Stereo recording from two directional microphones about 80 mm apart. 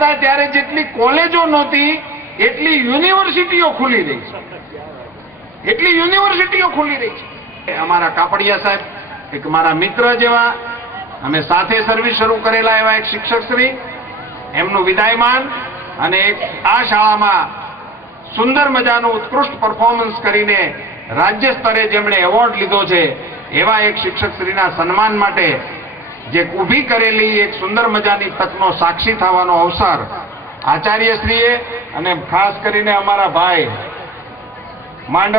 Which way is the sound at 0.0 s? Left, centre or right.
Right.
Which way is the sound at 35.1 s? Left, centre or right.
Right.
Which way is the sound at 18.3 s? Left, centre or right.
Right.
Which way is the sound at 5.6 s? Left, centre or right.
Right.